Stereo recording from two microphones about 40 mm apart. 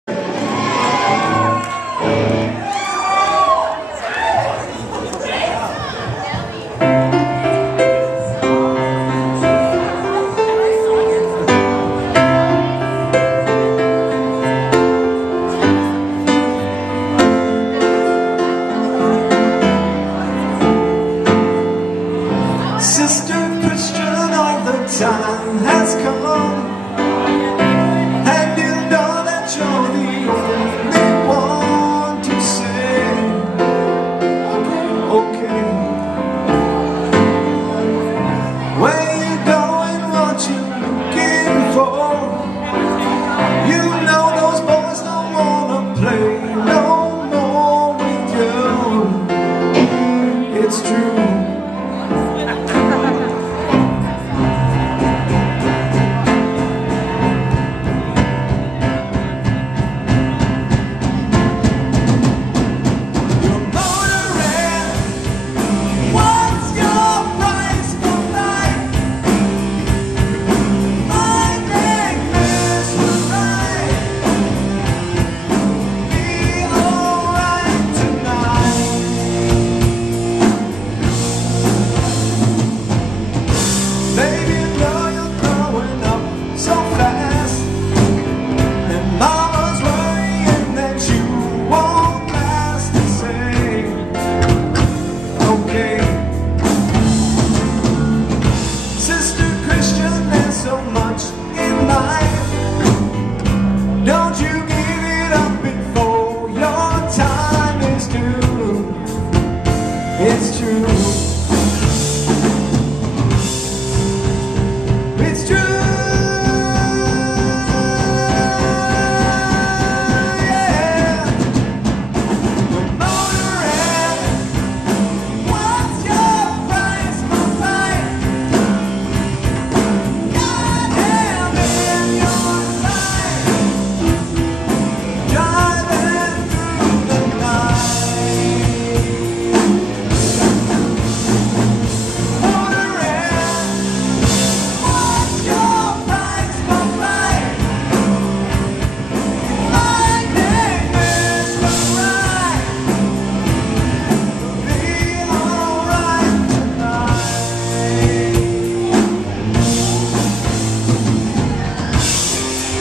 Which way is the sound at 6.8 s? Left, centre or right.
Left.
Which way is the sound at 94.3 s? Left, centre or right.
Centre.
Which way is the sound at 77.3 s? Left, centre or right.
Centre.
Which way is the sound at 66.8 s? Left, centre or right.
Centre.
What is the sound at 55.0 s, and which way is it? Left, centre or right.
Music, centre.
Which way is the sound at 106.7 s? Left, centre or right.
Centre.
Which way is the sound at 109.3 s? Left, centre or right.
Centre.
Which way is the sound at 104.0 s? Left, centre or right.
Centre.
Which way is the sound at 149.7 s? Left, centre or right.
Centre.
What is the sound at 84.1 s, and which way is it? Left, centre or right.
Music, centre.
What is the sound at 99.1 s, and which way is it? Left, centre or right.
Music, centre.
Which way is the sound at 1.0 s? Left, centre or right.
Left.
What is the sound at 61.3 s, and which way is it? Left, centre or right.
Music, centre.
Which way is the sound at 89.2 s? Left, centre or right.
Left.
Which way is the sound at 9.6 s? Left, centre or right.
Left.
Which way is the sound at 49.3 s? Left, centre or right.
Centre.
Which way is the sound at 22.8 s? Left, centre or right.
Centre.